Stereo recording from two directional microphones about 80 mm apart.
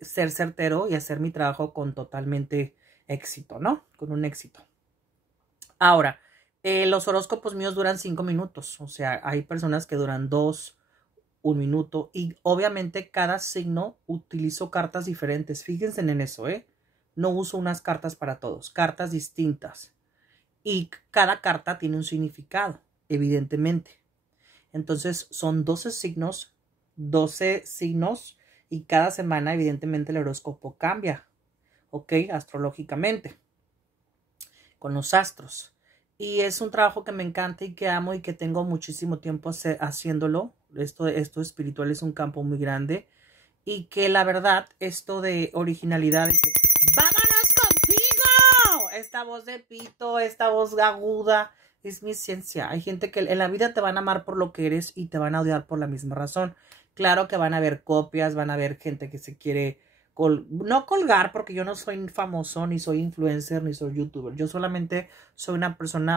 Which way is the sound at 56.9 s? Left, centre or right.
Right.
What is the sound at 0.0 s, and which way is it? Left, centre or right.
Speech, right.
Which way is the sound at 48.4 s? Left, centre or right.
Right.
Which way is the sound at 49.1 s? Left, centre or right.
Right.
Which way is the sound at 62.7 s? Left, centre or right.
Right.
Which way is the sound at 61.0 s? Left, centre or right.
Right.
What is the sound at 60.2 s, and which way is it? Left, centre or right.
Speech, right.